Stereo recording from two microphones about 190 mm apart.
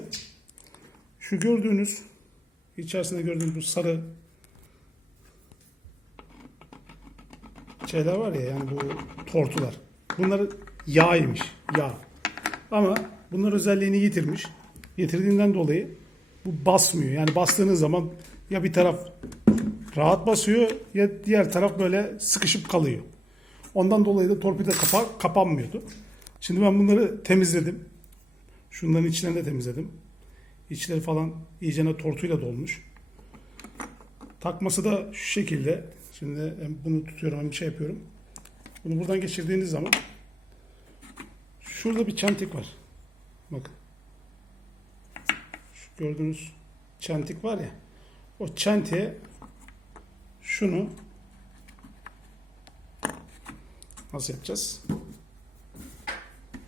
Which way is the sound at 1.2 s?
15° left (ahead or behind).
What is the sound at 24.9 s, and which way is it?
A man's voice, centre (ahead or behind).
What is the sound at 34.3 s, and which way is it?
Speech, centre (ahead or behind).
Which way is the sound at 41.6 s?
10° right (ahead or behind).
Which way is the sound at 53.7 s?
5° left (ahead or behind).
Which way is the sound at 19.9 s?
Centre (ahead or behind).